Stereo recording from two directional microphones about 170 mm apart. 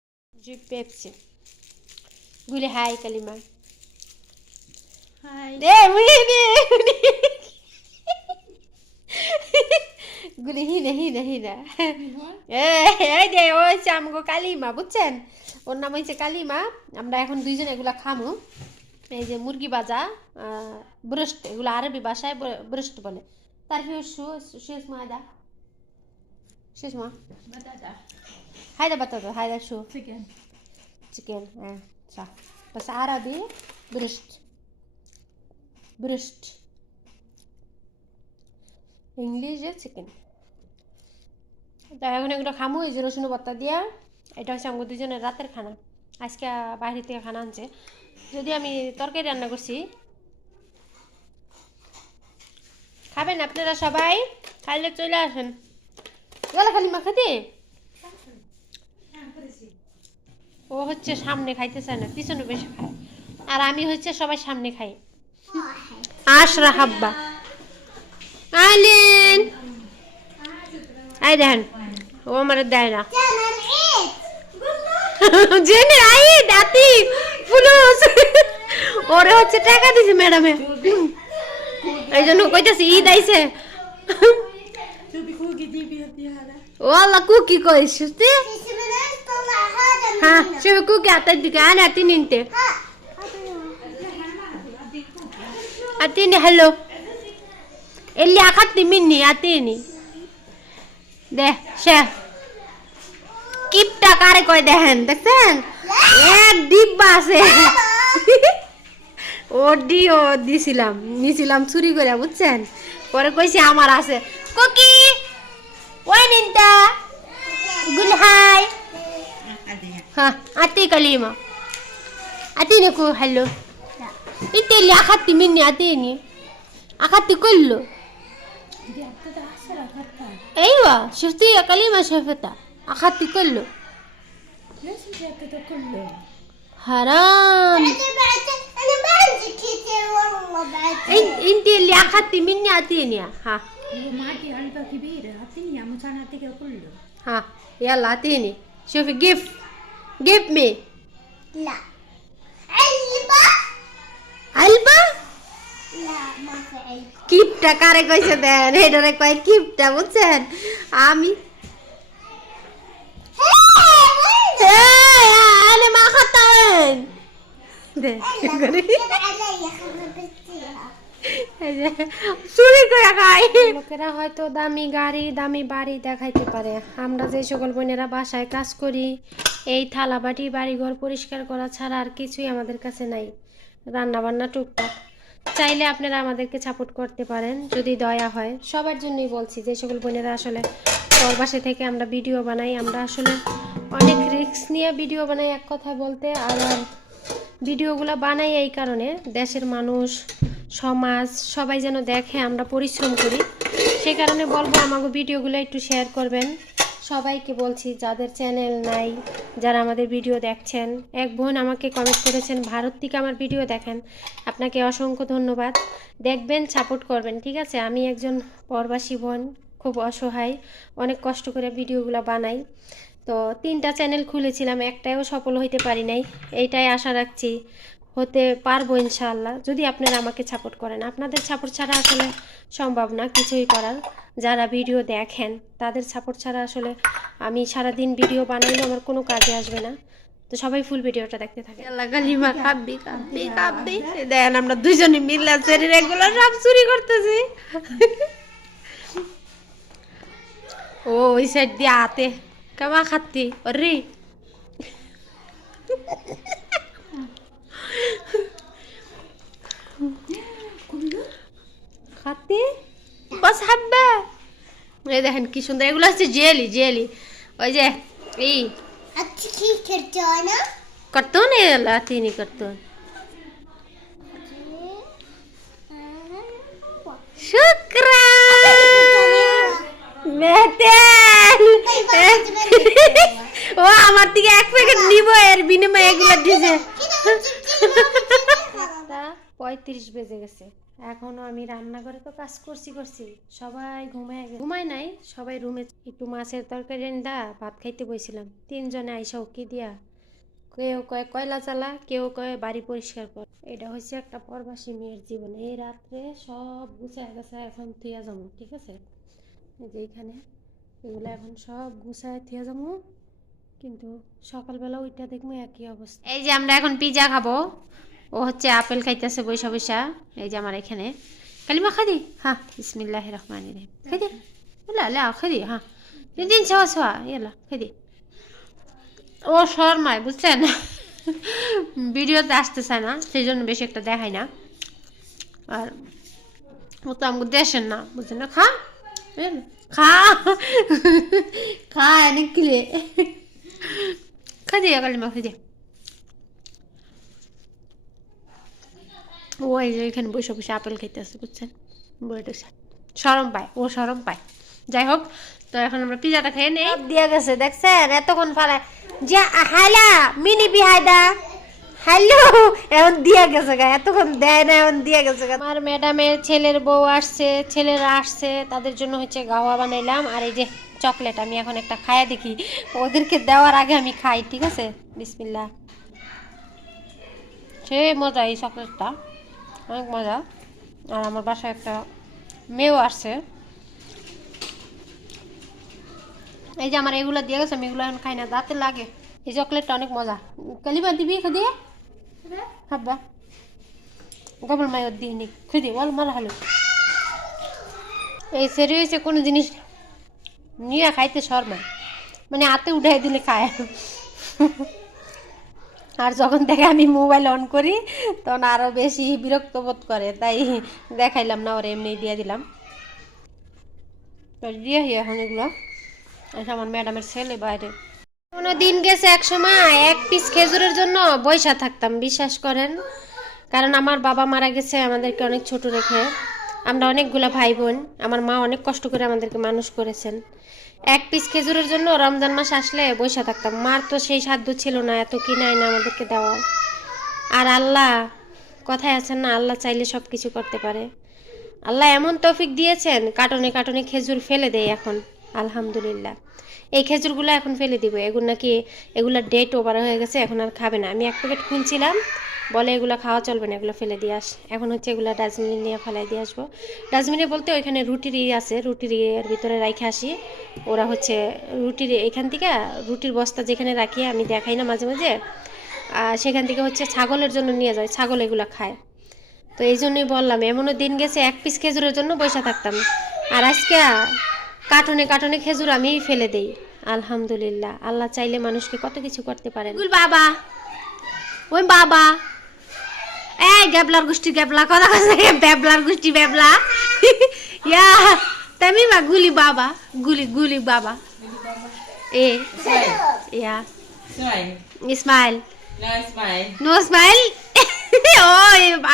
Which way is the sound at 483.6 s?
Centre (ahead or behind).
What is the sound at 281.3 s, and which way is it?
Baby cry, centre (ahead or behind).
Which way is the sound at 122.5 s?
20° right (ahead or behind).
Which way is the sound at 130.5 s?
30° right (ahead or behind).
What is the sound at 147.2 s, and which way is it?
A woman's voice, 20° right (ahead or behind).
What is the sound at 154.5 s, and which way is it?
A woman's voice, 20° right (ahead or behind).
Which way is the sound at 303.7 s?
15° right (ahead or behind).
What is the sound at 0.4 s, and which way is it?
A woman's voice, 10° right (ahead or behind).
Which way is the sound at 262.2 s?
15° left (ahead or behind).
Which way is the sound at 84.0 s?
10° right (ahead or behind).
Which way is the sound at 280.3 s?
10° right (ahead or behind).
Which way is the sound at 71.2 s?
10° right (ahead or behind).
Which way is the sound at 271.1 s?
5° right (ahead or behind).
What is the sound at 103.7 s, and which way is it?
A woman's voice, 5° right (ahead or behind).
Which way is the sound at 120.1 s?
20° right (ahead or behind).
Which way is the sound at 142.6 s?
15° right (ahead or behind).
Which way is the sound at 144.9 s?
90° right.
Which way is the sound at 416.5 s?
5° right (ahead or behind).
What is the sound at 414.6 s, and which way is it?
A woman's voice, 5° right (ahead or behind).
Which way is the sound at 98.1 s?
10° right (ahead or behind).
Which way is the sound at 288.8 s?
10° right (ahead or behind).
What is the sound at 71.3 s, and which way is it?
A woman's voice, 10° right (ahead or behind).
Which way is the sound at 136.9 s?
30° right (ahead or behind).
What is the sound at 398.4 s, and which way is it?
A woman's voice, 10° right (ahead or behind).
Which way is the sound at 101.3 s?
10° right (ahead or behind).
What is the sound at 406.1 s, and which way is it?
A woman's voice, 15° right (ahead or behind).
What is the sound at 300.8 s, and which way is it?
Speech, 25° right (ahead or behind).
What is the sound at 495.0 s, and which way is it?
A woman's voice, centre (ahead or behind).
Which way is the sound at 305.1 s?
40° right (ahead or behind).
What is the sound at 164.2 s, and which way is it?
Speech, 20° right (ahead or behind).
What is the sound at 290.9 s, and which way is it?
Speech, 15° right (ahead or behind).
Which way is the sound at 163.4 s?
25° right (ahead or behind).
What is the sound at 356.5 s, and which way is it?
Speech, 5° right (ahead or behind).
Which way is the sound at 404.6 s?
15° right (ahead or behind).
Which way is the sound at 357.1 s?
10° left (ahead or behind).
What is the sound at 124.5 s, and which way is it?
A woman's voice, 25° right (ahead or behind).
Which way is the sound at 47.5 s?
5° right (ahead or behind).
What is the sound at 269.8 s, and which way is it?
Child singing, 45° right (ahead or behind).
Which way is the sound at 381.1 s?
5° right (ahead or behind).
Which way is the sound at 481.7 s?
5° right (ahead or behind).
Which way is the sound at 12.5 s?
10° right (ahead or behind).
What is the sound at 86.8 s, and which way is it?
A woman's voice, 20° right (ahead or behind).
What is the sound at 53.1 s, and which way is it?
Speech, 10° right (ahead or behind).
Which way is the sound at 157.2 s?
15° right (ahead or behind).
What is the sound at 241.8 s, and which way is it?
A woman's voice, 5° left (ahead or behind).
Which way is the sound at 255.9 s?
5° right (ahead or behind).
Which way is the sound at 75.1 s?
5° left (ahead or behind).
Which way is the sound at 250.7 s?
Centre (ahead or behind).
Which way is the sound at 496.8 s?
Centre (ahead or behind).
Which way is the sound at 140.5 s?
20° right (ahead or behind).